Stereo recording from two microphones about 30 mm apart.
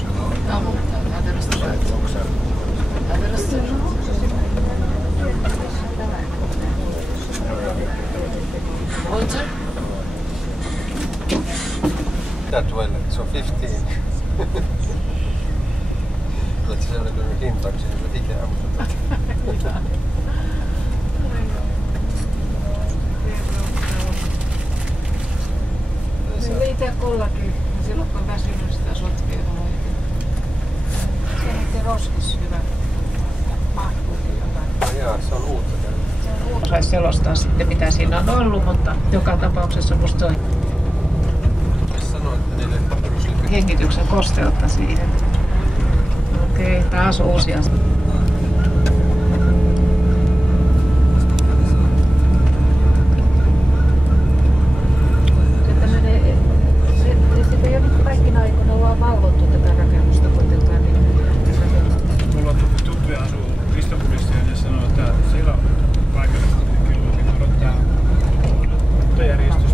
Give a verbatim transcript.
А вот надо растушевать. Надо растушевать. Water? That one, so fifteen. Mutta se oli kyllä hintaksi, niin se ikään mutta... Meillä itse kullakin, silloin kun väsynyt sitä sotkea hoitaa. Se heitti roskissa hyvä. Mahtuukin jotain. No jaa, se on uutta käynyt. Saisi selostaa sitten mitä siinä on ollut, mutta joka tapauksessa musta toi... Sanoit niille Bruce hengityksen kosteutta siihen. Okei, okay, taas uusia. Sitten ei ole kaikkina aikoina ollaan valvottu tätä rakennusta kuitenkaan. Mulla on tuttuja asuu Istanbulissa ja ne sanoo, että siellä on paikallisesti kyllä odottaa järjestys.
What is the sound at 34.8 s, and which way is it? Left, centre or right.
Vehicle, centre.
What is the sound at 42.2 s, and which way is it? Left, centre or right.
Vehicle, centre.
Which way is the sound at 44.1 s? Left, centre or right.
Centre.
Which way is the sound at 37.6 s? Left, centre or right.
Centre.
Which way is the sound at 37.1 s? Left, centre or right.
Left.